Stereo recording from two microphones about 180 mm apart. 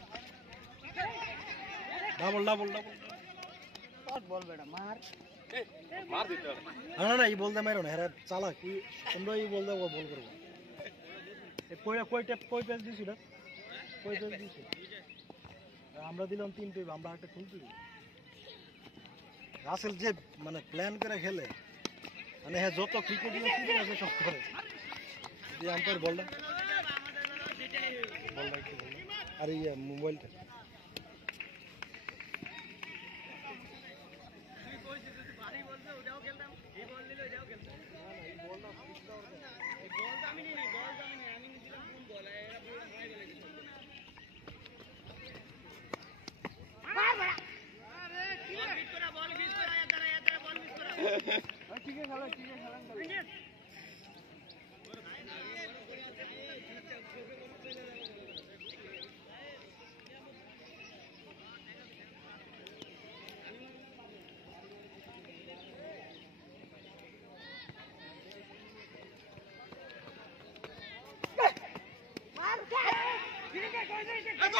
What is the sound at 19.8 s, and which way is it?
Speech, 20° right (ahead or behind).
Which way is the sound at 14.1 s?
20° right (ahead or behind).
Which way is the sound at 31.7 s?
55° left (ahead or behind).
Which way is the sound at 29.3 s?
35° right (ahead or behind).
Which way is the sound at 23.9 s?
45° right (ahead or behind).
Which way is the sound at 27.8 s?
45° left (ahead or behind).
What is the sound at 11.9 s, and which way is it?
A man's voice, 15° right (ahead or behind).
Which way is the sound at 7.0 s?
25° right (ahead or behind).